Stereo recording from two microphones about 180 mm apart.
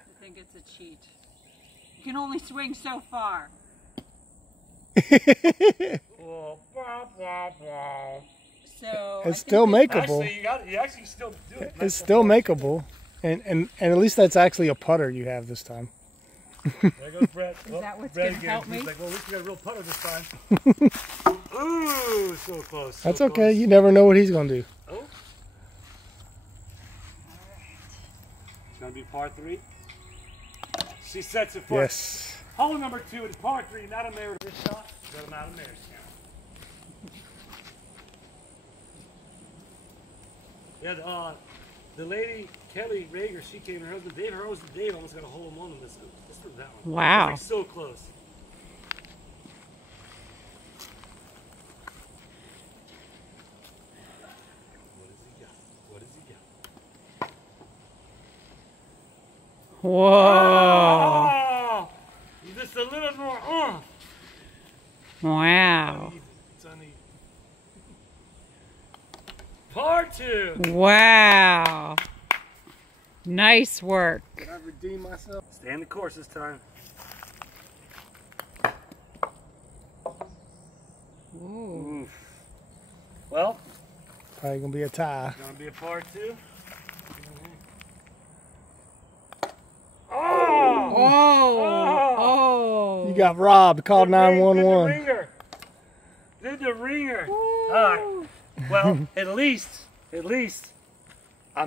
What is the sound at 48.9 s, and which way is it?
Walk, 15° right (ahead or behind).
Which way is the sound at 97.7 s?
Centre (ahead or behind).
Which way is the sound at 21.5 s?
Centre (ahead or behind).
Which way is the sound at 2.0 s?
25° right (ahead or behind).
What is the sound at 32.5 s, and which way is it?
A man's voice, 15° left (ahead or behind).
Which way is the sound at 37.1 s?
20° right (ahead or behind).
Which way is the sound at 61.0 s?
10° left (ahead or behind).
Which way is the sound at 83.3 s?
25° right (ahead or behind).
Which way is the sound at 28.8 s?
15° left (ahead or behind).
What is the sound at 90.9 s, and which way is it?
Wail, 55° right (ahead or behind).